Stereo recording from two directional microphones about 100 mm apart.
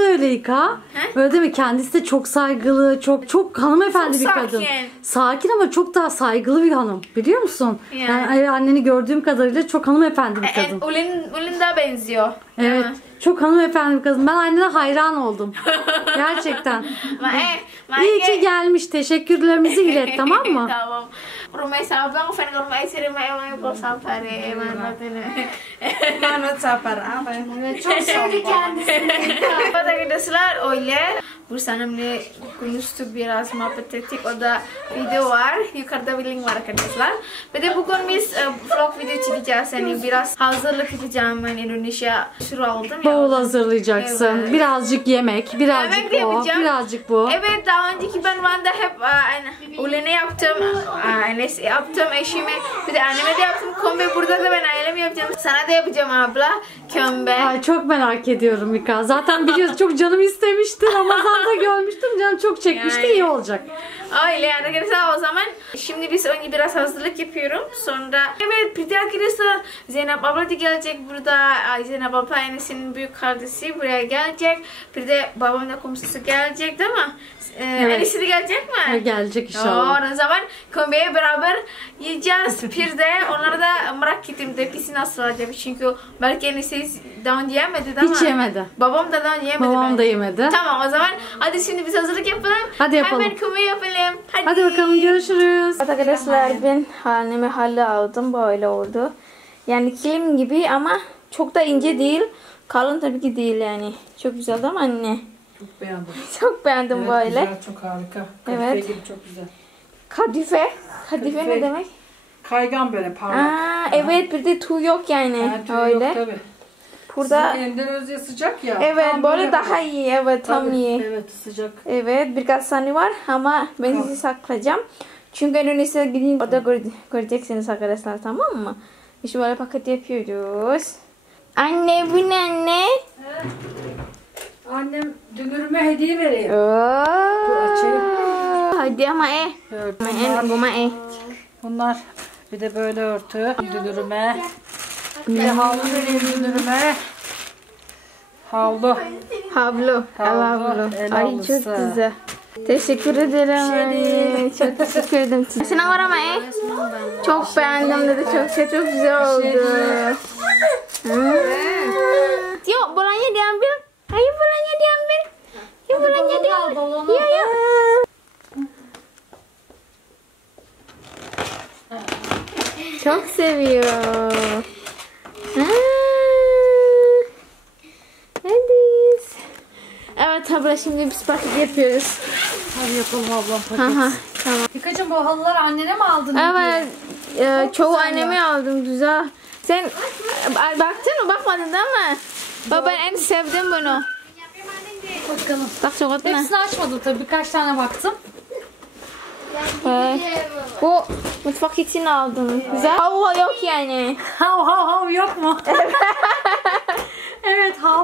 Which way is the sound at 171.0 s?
5° left (ahead or behind).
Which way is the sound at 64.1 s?
10° left (ahead or behind).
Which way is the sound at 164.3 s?
45° right (ahead or behind).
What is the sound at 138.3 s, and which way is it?
Howl, 10° right (ahead or behind).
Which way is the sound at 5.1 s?
Centre (ahead or behind).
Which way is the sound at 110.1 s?
5° right (ahead or behind).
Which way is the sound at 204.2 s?
25° right (ahead or behind).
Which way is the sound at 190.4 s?
55° right (ahead or behind).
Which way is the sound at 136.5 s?
5° right (ahead or behind).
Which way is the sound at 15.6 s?
20° left (ahead or behind).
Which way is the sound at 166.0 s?
60° right (ahead or behind).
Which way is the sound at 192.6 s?
70° right (ahead or behind).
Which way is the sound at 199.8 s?
15° right (ahead or behind).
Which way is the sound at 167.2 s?
15° right (ahead or behind).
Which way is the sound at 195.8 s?
55° right (ahead or behind).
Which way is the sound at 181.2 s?
25° right (ahead or behind).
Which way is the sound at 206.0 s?
5° right (ahead or behind).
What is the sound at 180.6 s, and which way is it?
A woman's voice, 40° right (ahead or behind).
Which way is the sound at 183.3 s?
10° right (ahead or behind).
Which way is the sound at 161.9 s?
Centre (ahead or behind).